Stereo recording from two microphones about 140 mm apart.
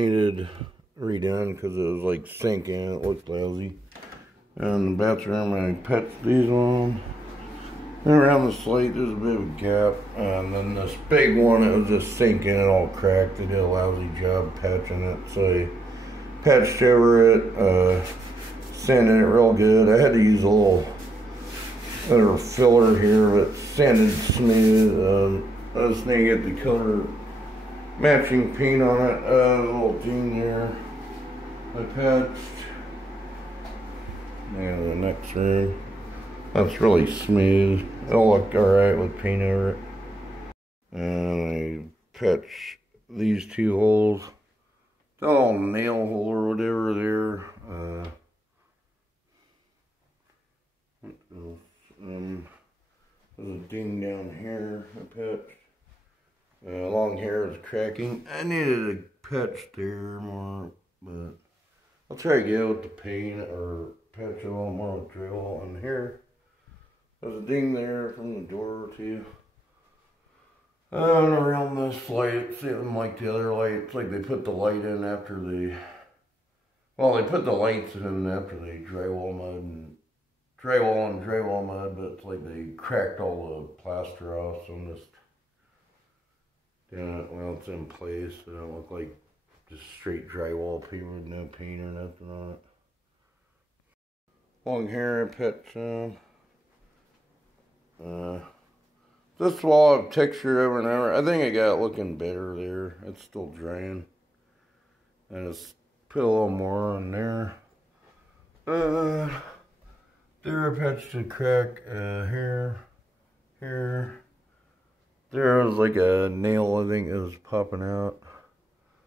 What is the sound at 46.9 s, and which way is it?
Speech, 15° right (ahead or behind).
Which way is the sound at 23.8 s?
25° right (ahead or behind).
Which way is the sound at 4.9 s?
5° left (ahead or behind).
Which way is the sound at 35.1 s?
55° right (ahead or behind).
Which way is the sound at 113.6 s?
10° left (ahead or behind).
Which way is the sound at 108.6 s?
10° right (ahead or behind).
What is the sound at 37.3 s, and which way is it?
Speech, 10° right (ahead or behind).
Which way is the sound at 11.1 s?
10° right (ahead or behind).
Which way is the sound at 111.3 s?
20° right (ahead or behind).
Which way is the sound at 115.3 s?
5° right (ahead or behind).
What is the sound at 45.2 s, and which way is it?
Speech, 15° right (ahead or behind).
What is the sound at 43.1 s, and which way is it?
Speech, 5° right (ahead or behind).